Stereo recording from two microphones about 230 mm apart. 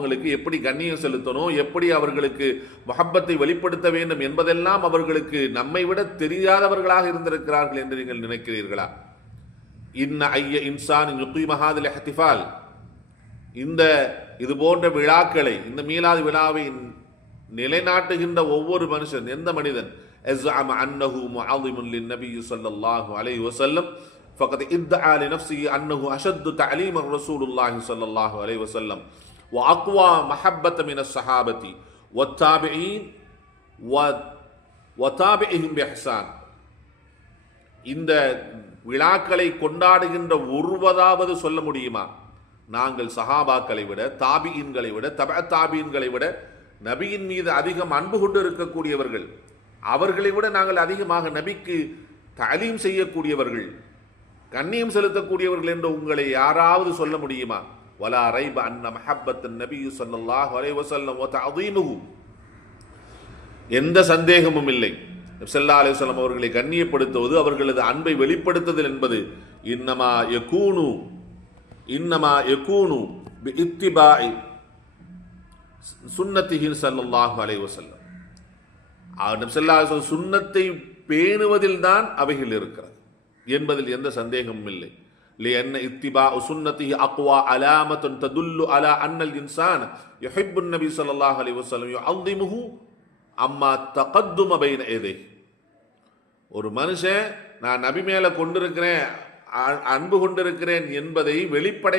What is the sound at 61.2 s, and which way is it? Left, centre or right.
A man's voice, centre.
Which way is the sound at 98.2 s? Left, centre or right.
Left.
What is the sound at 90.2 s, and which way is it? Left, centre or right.
A man's voice, left.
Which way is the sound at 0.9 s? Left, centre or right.
Centre.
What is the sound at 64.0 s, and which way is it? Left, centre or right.
A man's voice, centre.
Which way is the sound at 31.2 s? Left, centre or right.
Centre.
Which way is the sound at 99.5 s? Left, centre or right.
Centre.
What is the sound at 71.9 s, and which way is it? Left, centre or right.
A man's voice, centre.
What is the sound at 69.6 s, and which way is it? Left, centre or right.
A man's voice, centre.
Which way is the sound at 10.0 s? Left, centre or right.
Centre.